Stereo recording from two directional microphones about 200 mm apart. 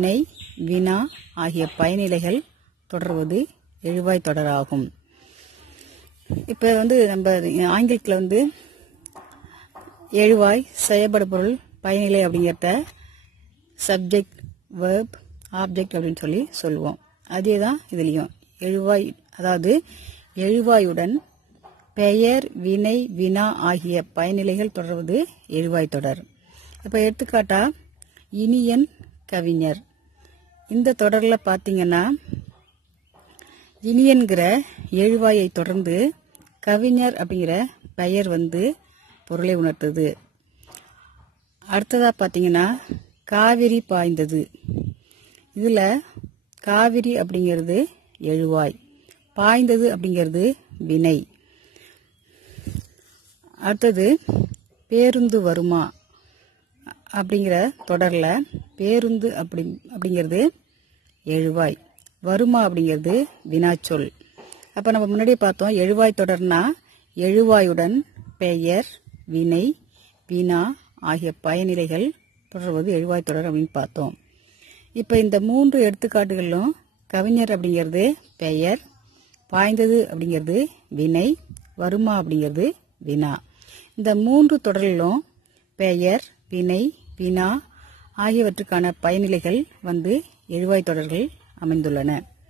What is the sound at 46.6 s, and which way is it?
Speech, 40° right (ahead or behind).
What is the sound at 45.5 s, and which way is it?
Speech, 40° right (ahead or behind).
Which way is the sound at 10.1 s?
40° right (ahead or behind).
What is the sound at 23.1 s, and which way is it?
A woman's voice, 35° right (ahead or behind).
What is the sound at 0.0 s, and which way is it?
A woman's voice, 40° right (ahead or behind).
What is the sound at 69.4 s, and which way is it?
Speech, 40° right (ahead or behind).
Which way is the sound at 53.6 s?
40° right (ahead or behind).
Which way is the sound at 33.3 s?
40° right (ahead or behind).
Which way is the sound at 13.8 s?
35° right (ahead or behind).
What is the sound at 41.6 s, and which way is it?
Speech, 35° right (ahead or behind).